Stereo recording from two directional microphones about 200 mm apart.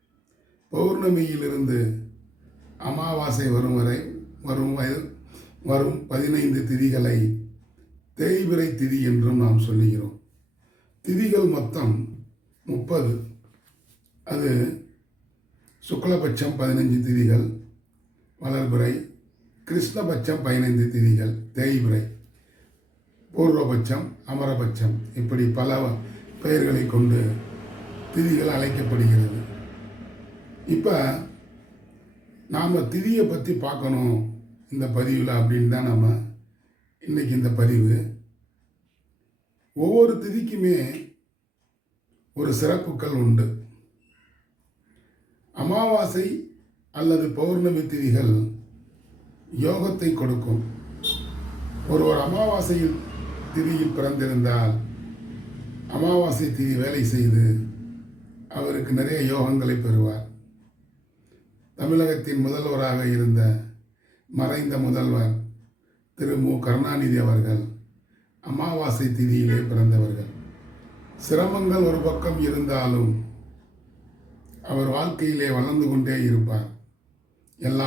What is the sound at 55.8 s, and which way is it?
A man's voice, 15° right (ahead or behind).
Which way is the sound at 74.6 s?
15° right (ahead or behind).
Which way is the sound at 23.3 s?
15° right (ahead or behind).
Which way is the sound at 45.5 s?
15° right (ahead or behind).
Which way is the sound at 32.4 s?
15° right (ahead or behind).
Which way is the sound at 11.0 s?
15° right (ahead or behind).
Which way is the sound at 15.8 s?
15° right (ahead or behind).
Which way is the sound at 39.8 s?
15° right (ahead or behind).